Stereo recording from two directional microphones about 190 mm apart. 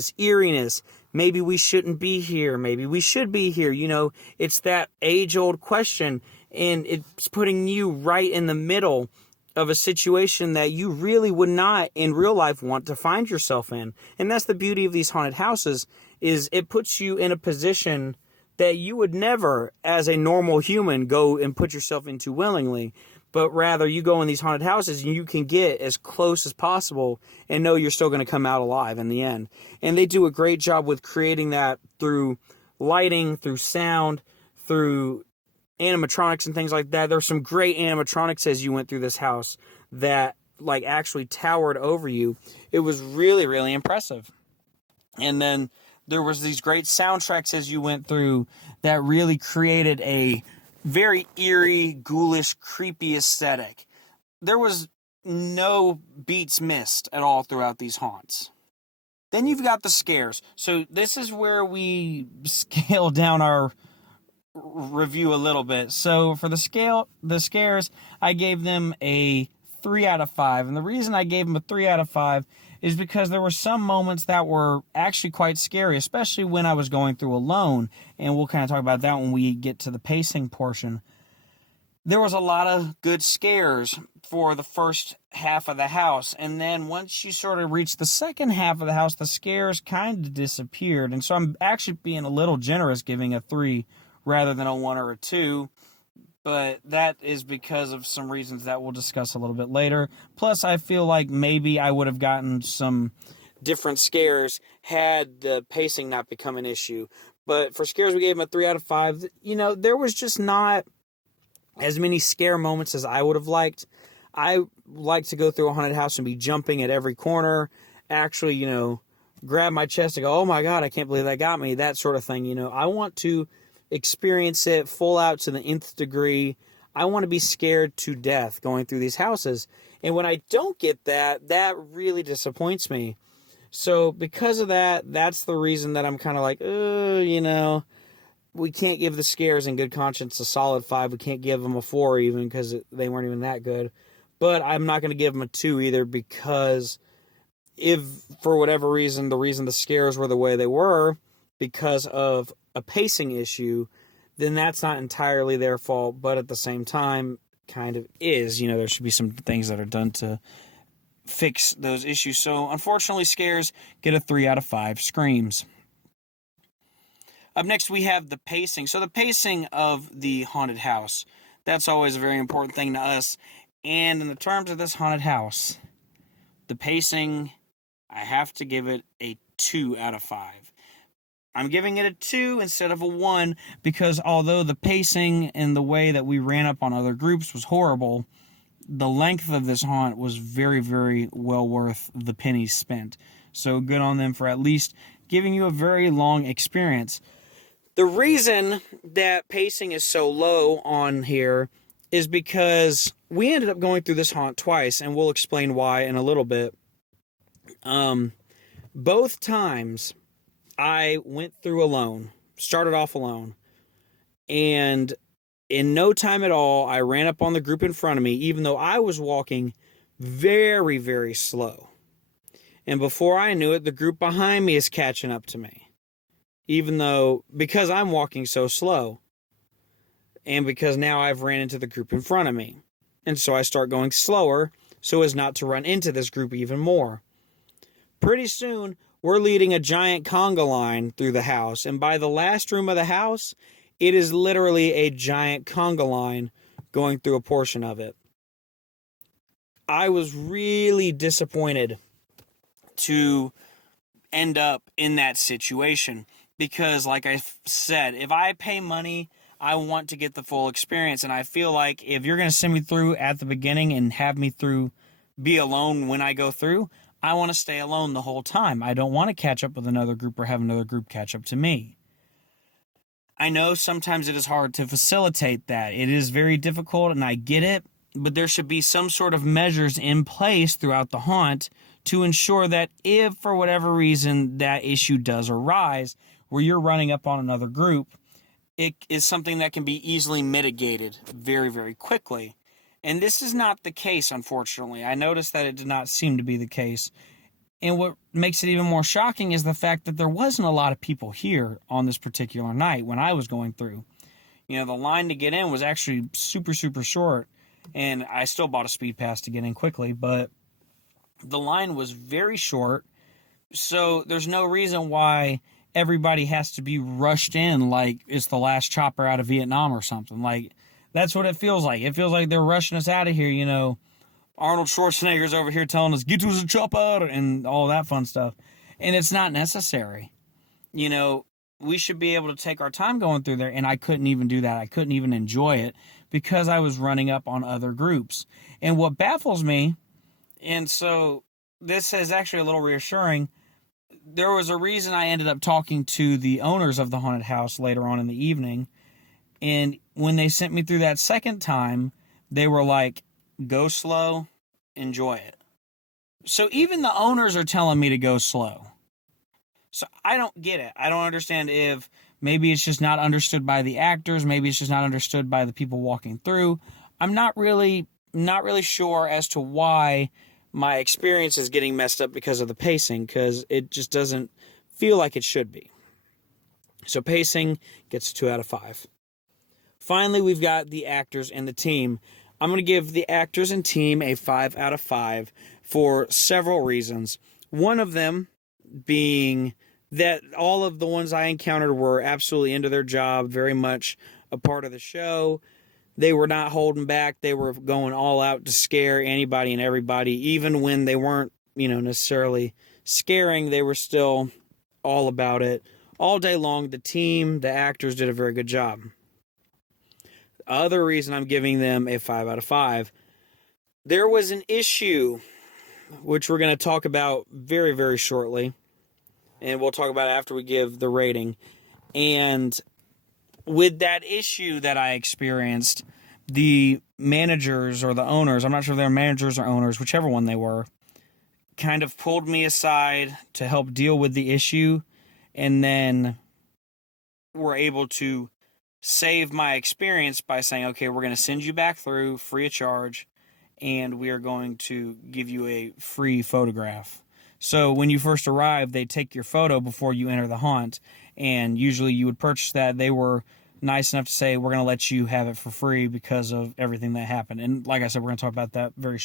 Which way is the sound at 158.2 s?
40° left (ahead or behind).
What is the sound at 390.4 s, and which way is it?
Speech, 50° left (ahead or behind).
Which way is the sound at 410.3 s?
40° left (ahead or behind).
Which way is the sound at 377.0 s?
35° left (ahead or behind).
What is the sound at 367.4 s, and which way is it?
Speech, 35° left (ahead or behind).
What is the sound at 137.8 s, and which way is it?
Speech, 25° left (ahead or behind).